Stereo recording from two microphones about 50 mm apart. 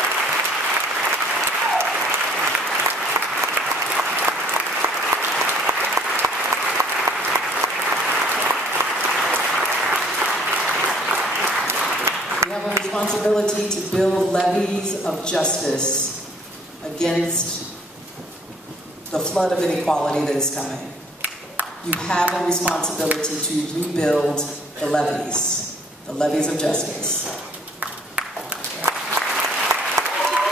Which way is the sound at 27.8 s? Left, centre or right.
Right.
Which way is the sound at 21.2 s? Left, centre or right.
Right.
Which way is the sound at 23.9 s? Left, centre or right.
Centre.